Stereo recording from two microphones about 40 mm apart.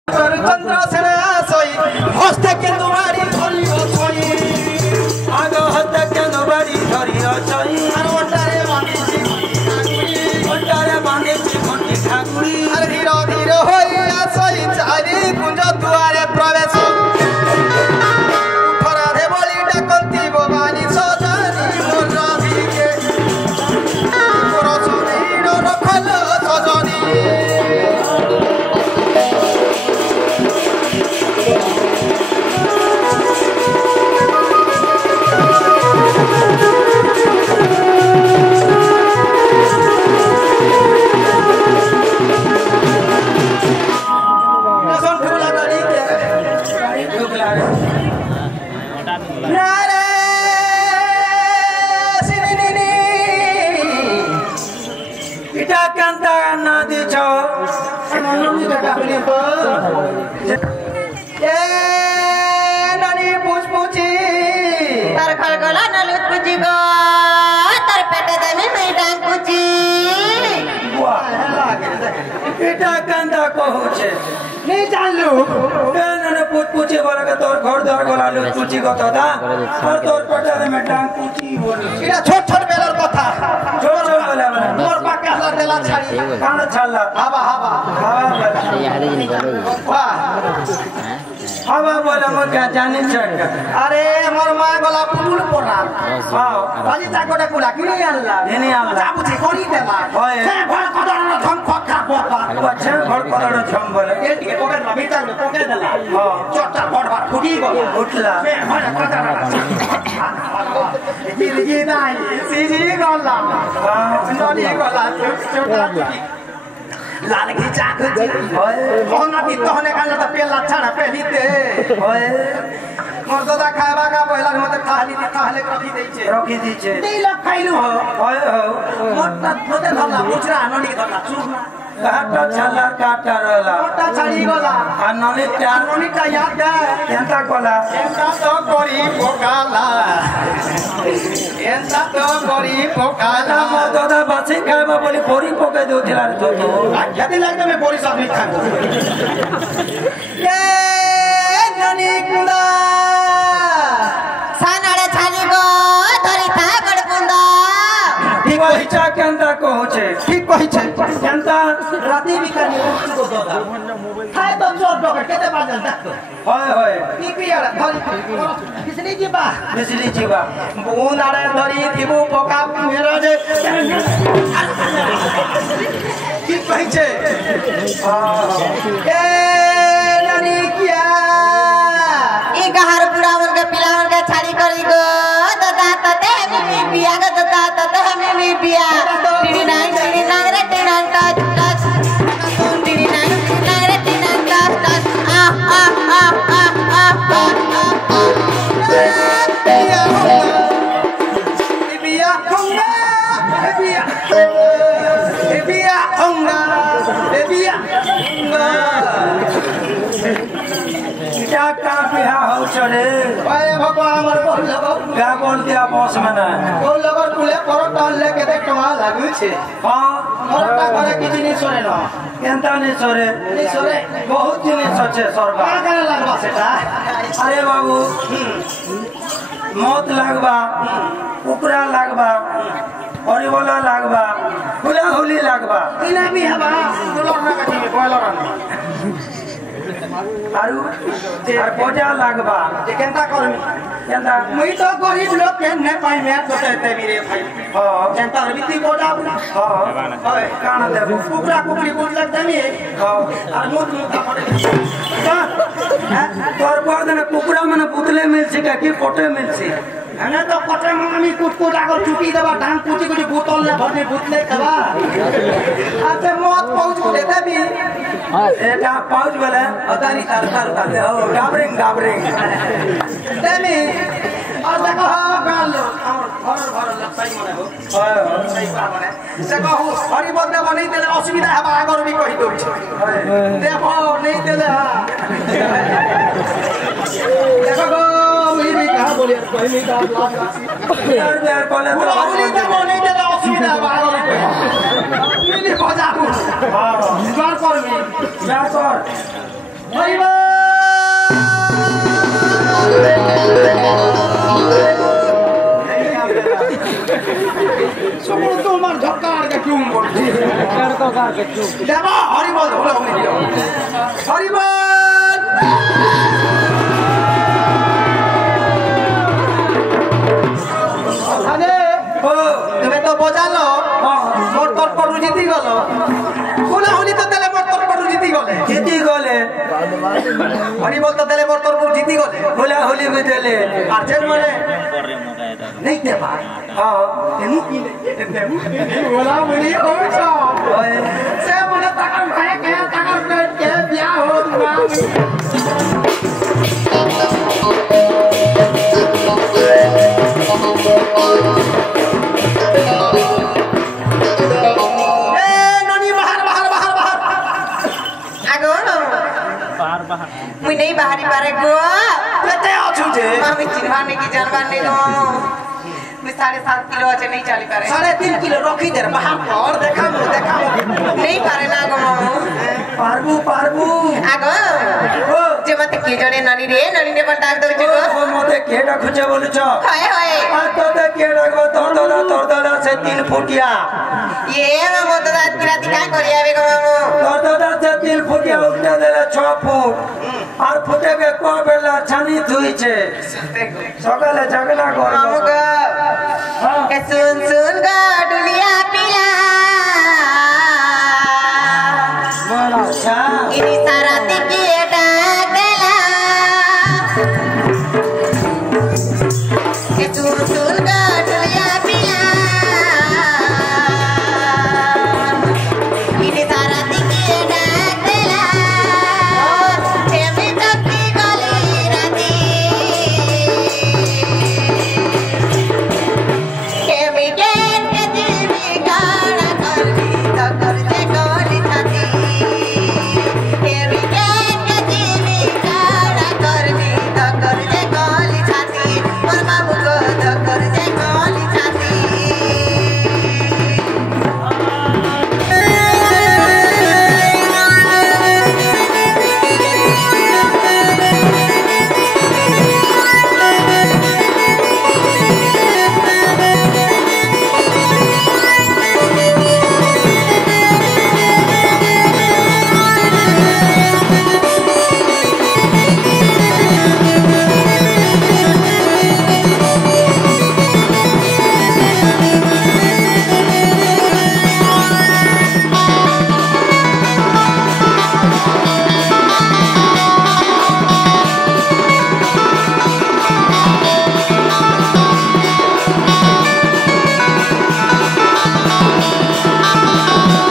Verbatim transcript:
চন্দ্রাসনে আসই হস্তে কেন বাড়ি ধরিও ছই আগ হস্তে কেন বাড়ি ধরিও ছই আর ওটারে বাঁধিছি ওটারে বাঁধিছি ঘন্টি ঠাকুরি আর ধীরে ধীরে হই আসই চারি কুঞ্জ দুয়ারে প্রবেশ উঠরাধে বলি ডাকন্তি ভবানী সজানি মোর রাধিকে পরশনীর রখল সজনী छोट छोट बेलर कथा छोट छोट बेला मोर पाका देला छाड़ी काना छाला हवा हवा हवा वाह हवा बोला म क्या जाने छट अरे मोर मा गला पुल पड़ा हां बाजी चाकोटा कुला किने आल्ला एने आल्ला चाबुची करी देला से भड़ कदर झम खखा पोपा अच्छा भड़ कदर झम बोले ए के पकेट मा भीतर में पकेट देला हां चोटा भड़ भड़ फुटी गयो उठला से भड़ कदर जिंदगी नाई सीजी गला हां ननी गला चोटा लाल की चाक जी होना की तोहने कान त पेला छाड़ा पेलीते ओए मोर दादा खाएबा का पहिला मते खाली नि खाले रखी देई छे रखी दी छे दे ल खाइलु हो ओए हो मोटा मते धरला मुचरा ननी धरला चूना काटा छाला काटा रहला मोटा छाड़ी गला आ ननी ता ननी ता याद दे केंता गला केंता तो करी पोकाला केंता तो करी पोकाला मोर दादा बाछी खाएबा बोली पोरी पोके देउथिला रे तो आज्ञाते लागते में पोरी सब नहीं खातो ए ननी कुंदा सानाडे छाली गो धरी था गडकुंदा ठीक कहिचा केंता कहूचे ठीक कहिचे केंता राती बिकानी उठु को दादा खाए तो चोर डॉक्टर केते बाजल देखतो होय होय निकियाला धरी किसनी जीवा किसनी जीवा बुनाडे धरी थिबु पोका मेरा जे ठीक कहिचे ए नानी किया ई गहर बुढ़ा वर्ग पिला वर्ग छाड़ी करी गो दादा तते हमें बिया गो दादा तते हमें बिया टीडी नाइन टीडी नाइन रे TD nine touch touch TD nine TD nine रे टीडी नाइन टच टच आ आ आ आ आ आ बिया होंगा बिया बिया होंगा बिया होंगा क्या का बिया हो चले अरे बाबा हमर बोल लगो का बोल दिया बॉस मना बोल लगो तुले परटाल लेके देख टमा लागु छे हां परटा करे किछि नि सरे न केंता नि सरे नि सरे बहुत जिनिस छे सरबा का करे लागबा सेटा अरे बाबू मौत लागबा कुकरा लागबा हरिवला लागबा हुला हुली लागबा इना भी हबा दुलर ना कथि में बॉयलर न आरु आर बोजा लागबा जे केंता करमी केंता मुई तो गरीब लोग केने पाई मैं तो ते बिरे भाई हां केंता बिती बोजा हां ओए काना देबो कुकरा कुकरी गुड लग दमी हां आर मुत मुत पड़े तोर पर देना कुकरा माने पुतले मिलसी का की कोटे मिलसी अरे तो पटे मामी कुट कुट आको चुपी दबा डांग कुची कुची बोतल ले भरने बोतले कबा अच्छा मौत पहुंच को देता भी एटा पाउच वाला अदानी तार तार तार ओ गाबरिंग गाबरिंग तेमी और देखो गाल लो और घर घर लक्षाई मने हो सही बा मने देखो हरि बदले बनै देले असुविधा हबा आगर भी कहि दउ छ देखो नहीं देले हां देखो गो मी कहा बोले कोई नहीं का यार यार बोले तो बोली तो नहीं देले असुविधा हबा आगर कहि मिली बजा हां बार कर मी बार कर हरि बा सुमन तो मार झक्कार के क्यों बोलती कर तो कार के क्यों देवा हरि बोल होला होने दियो हरि बोल अरे ओ तबे तो बजालो मोर तर पर जीती गलो होला होली तो तेले मोर तर पर जीती गले जीती गले हरि बोल तो तेले मोर तर पर जीती गले होला होली में तेले अर्जेंट माने नहीं दे पा हां तेनु की तेनु बोला बोली हो छ से मने ताकर भाई के ताकर पेट के ब्याह हो दुआ ए ननी बाहर बाहर बाहर बाहर आगो बाहर बाहर मुई नहीं बाहरी पारे गो कते अछु जे मामी चिन्हाने की जानवाने गो मैं साढ़े सात किलो अच्छे नहीं चाली पारे साढ़े तीन किलो रखी दे बाहर और देखा मु देखा नहीं पारे ना गो पारबू पारबू आगो ओ जे मते के जणे नानी रे नानी ने बंटाक दउ छ ओ मते केडा खुचे बोलु छ हाय हाय आ तो ते केडा गो तोर दला तोर दला से तीन फुटिया ये मो तो रात की रात काय करी आवे गो तोर दला से तीन फुटिया उठा देला छ फुट और फुटे के को बेला छानी धुई छे सकाले जगना कर हमका के सुन सुन गा दुनिया पिला बड़ा अच्छा इनी सारा तिकी डाक देला के सुन सुन गा दुनिया पिला इनी सारा तिकी डाक देला हे में तपी गली राती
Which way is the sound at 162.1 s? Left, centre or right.
Right.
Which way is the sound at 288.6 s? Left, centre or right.
Right.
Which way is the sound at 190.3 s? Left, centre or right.
Centre.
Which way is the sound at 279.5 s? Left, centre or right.
Right.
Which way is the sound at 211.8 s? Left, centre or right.
Right.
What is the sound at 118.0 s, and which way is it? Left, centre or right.
Speech, right.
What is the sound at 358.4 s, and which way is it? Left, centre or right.
Chuckle, centre.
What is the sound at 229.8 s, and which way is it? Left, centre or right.
A man's voice, right.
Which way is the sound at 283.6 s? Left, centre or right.
Right.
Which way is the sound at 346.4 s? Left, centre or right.
Centre.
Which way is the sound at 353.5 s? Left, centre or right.
Left.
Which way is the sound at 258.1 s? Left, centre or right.
Right.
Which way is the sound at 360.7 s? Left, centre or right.
Centre.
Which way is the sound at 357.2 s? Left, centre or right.
Right.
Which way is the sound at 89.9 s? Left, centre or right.
Centre.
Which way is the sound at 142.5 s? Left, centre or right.
Right.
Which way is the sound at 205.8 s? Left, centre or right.
Centre.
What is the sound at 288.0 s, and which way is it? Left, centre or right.
Singing, right.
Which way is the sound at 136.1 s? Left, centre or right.
Right.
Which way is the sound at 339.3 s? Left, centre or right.
Right.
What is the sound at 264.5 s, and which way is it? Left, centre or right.
A woman's voice, right.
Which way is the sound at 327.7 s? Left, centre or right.
Right.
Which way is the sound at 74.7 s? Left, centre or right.
Centre.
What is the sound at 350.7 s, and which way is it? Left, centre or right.
Music, left.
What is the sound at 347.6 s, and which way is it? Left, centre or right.
Tabla, left.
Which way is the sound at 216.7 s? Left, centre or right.
Centre.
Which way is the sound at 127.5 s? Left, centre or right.
Right.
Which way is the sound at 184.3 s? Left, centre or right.
Centre.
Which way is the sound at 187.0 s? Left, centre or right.
Centre.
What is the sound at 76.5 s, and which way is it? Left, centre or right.
A man's voice, right.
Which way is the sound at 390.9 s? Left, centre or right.
Centre.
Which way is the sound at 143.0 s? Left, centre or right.
Centre.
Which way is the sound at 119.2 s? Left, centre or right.
Right.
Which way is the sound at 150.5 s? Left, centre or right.
Centre.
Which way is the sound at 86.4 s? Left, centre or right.
Right.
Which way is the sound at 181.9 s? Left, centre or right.
Centre.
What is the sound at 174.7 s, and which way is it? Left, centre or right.
Speech, centre.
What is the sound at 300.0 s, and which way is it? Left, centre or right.
Speech, right.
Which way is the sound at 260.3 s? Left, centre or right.
Right.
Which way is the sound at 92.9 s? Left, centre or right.
Right.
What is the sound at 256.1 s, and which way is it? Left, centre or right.
A woman's voice, right.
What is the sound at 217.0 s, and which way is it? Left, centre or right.
A man's voice, right.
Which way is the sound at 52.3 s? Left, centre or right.
Right.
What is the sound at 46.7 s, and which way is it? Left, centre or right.
Chatter, right.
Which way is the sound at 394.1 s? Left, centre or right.
Centre.